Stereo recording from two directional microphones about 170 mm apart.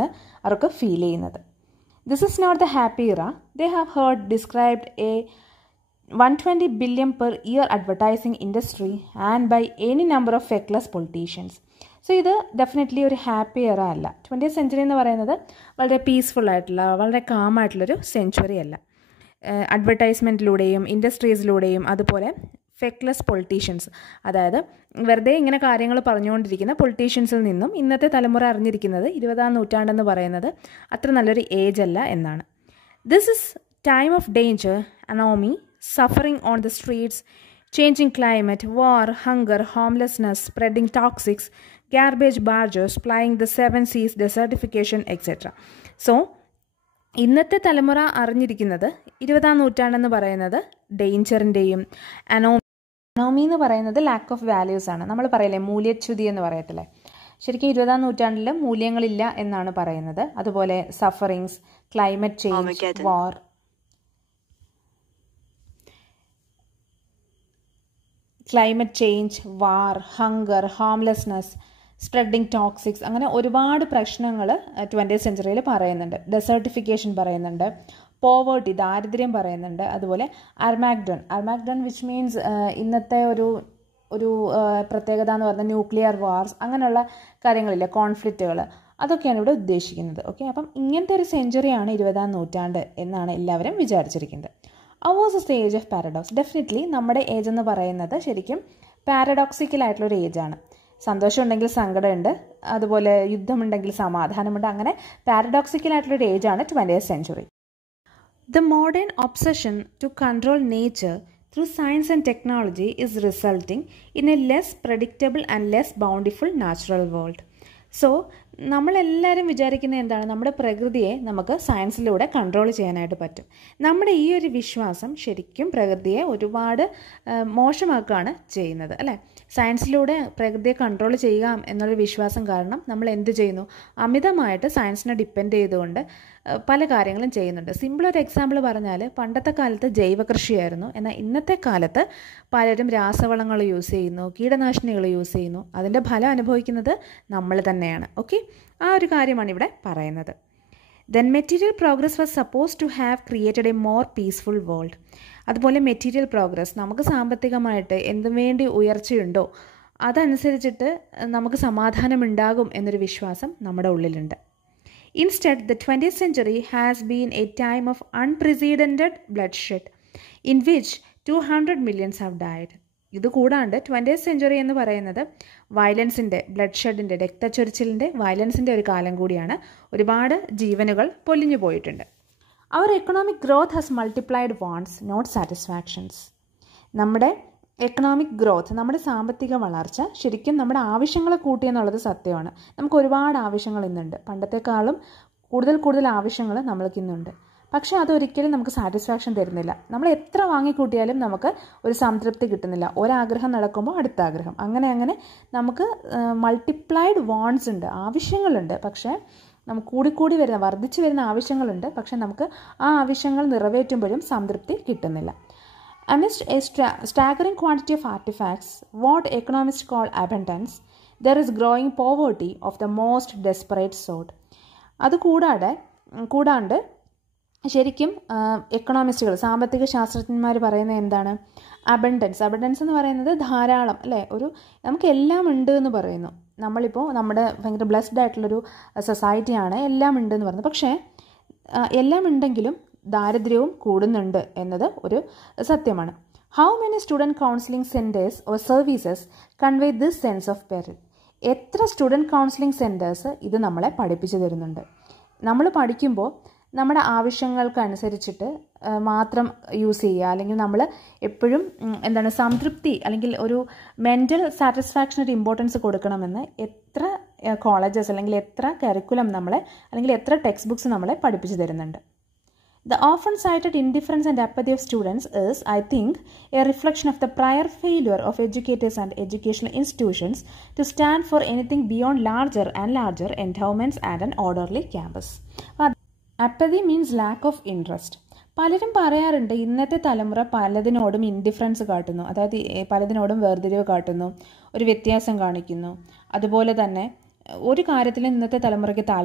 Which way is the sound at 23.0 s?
80° left.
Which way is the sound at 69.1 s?
30° right (ahead or behind).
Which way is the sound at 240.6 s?
35° right (ahead or behind).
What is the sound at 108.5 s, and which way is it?
A woman's voice, 55° right (ahead or behind).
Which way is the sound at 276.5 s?
20° right (ahead or behind).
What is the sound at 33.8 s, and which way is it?
A woman's voice, 60° left (ahead or behind).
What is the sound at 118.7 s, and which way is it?
A woman's voice, 50° right (ahead or behind).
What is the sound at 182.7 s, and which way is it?
A woman's voice, 25° right (ahead or behind).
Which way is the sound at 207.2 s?
20° right (ahead or behind).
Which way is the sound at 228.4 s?
20° right (ahead or behind).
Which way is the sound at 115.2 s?
55° right (ahead or behind).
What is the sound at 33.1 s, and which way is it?
A woman's voice, 75° left (ahead or behind).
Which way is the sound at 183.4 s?
5° right (ahead or behind).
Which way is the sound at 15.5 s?
30° left (ahead or behind).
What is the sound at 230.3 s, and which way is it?
A woman's voice, 25° right (ahead or behind).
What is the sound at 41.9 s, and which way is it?
Speech, 60° left (ahead or behind).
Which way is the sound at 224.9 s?
35° right (ahead or behind).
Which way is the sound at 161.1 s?
50° right (ahead or behind).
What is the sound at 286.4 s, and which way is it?
A woman's voice, 25° right (ahead or behind).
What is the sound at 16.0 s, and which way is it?
A woman's voice, 50° left (ahead or behind).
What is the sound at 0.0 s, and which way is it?
A woman's voice, 5° right (ahead or behind).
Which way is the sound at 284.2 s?
20° right (ahead or behind).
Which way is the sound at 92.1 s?
25° right (ahead or behind).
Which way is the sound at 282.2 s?
Centre (ahead or behind).